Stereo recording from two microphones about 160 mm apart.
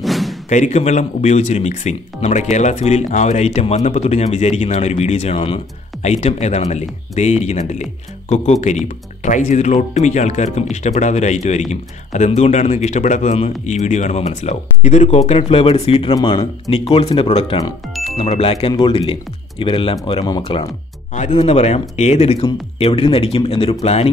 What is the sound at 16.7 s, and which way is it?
Speech, 35° left (ahead or behind).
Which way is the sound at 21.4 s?
45° left (ahead or behind).